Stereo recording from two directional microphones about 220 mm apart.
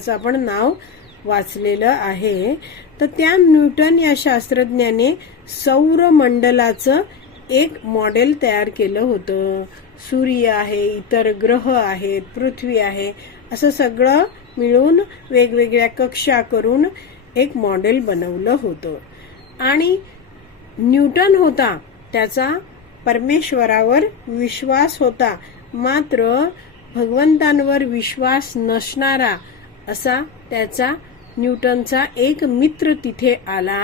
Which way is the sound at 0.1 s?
45° left (ahead or behind).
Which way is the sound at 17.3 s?
45° left (ahead or behind).